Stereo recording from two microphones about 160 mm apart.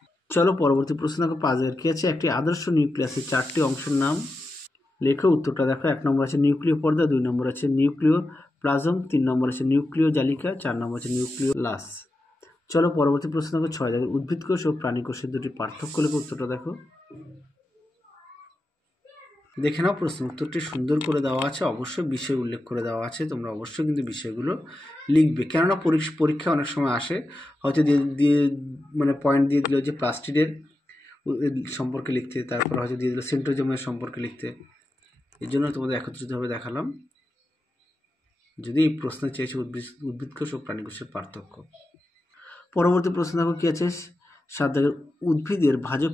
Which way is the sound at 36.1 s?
10° left (ahead or behind).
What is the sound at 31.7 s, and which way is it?
Speech, 15° left (ahead or behind).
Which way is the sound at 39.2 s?
10° left (ahead or behind).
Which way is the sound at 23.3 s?
Centre (ahead or behind).